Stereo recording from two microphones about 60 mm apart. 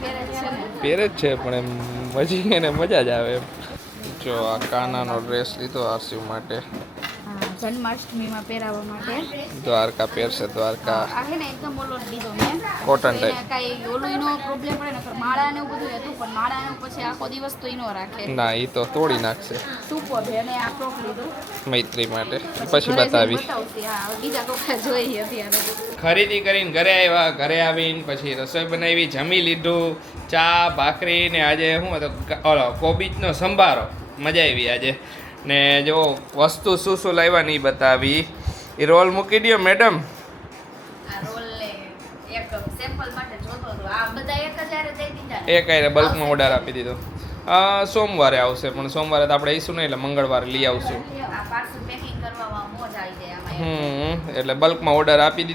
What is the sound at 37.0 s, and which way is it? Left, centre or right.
A man's voice, centre.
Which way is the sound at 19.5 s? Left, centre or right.
Right.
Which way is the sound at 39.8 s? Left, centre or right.
Centre.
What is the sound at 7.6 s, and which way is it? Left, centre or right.
A woman's voice, left.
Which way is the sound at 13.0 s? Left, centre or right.
Centre.